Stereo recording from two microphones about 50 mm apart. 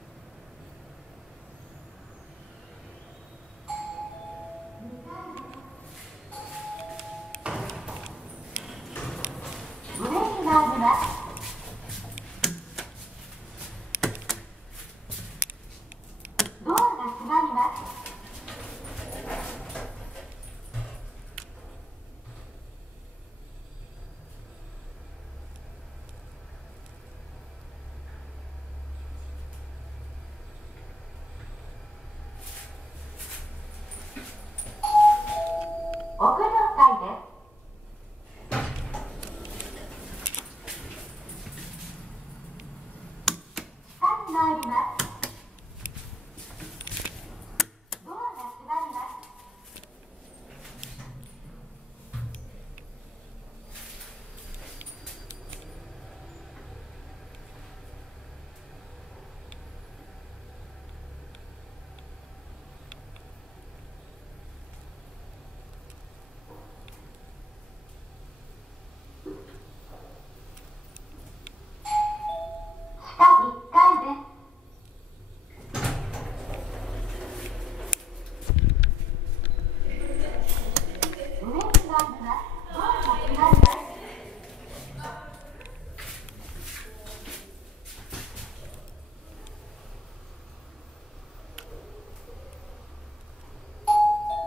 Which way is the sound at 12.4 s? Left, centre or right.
Centre.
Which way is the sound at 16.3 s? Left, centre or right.
Centre.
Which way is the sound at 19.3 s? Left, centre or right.
Centre.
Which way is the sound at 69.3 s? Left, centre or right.
Centre.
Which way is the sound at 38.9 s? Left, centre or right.
Centre.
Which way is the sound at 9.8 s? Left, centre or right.
Centre.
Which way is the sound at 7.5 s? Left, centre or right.
Right.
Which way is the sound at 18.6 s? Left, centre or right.
Centre.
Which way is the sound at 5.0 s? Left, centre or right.
Centre.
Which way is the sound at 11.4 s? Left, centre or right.
Centre.